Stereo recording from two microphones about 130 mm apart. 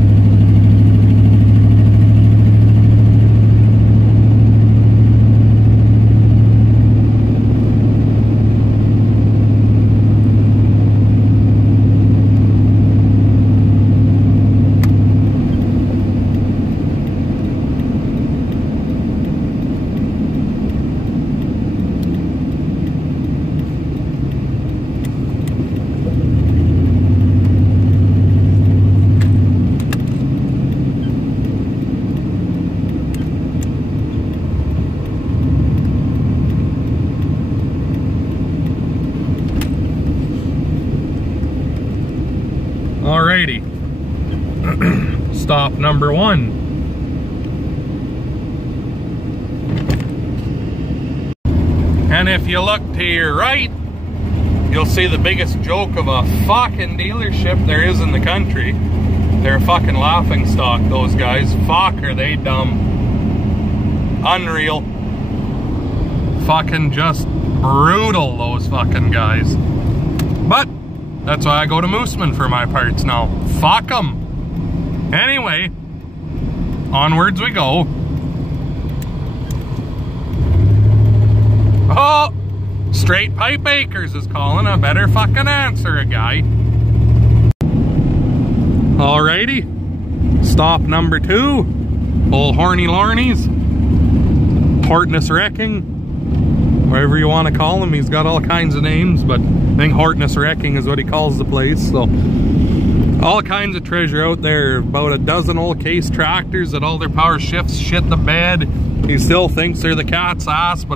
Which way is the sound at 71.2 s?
10° left (ahead or behind).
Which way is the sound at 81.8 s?
Centre (ahead or behind).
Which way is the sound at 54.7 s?
Centre (ahead or behind).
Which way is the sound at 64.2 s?
5° left (ahead or behind).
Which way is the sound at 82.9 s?
5° left (ahead or behind).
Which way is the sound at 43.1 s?
10° left (ahead or behind).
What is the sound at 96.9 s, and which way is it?
Speech, 15° left (ahead or behind).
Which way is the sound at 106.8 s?
Centre (ahead or behind).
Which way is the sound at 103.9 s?
15° left (ahead or behind).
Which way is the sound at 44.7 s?
15° left (ahead or behind).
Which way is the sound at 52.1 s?
5° left (ahead or behind).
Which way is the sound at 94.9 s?
15° left (ahead or behind).